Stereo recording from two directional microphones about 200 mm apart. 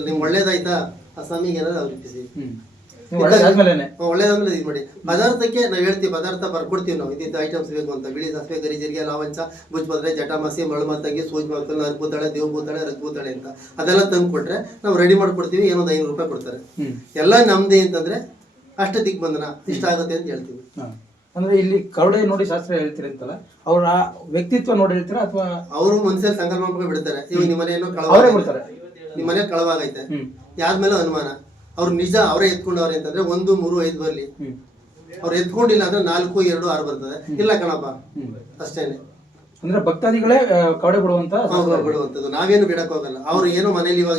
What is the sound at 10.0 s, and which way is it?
Speech, 10° right (ahead or behind).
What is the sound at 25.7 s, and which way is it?
A man's voice, 10° right (ahead or behind).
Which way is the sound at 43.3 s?
10° right (ahead or behind).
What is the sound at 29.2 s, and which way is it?
A man's voice, 10° right (ahead or behind).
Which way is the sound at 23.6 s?
20° left (ahead or behind).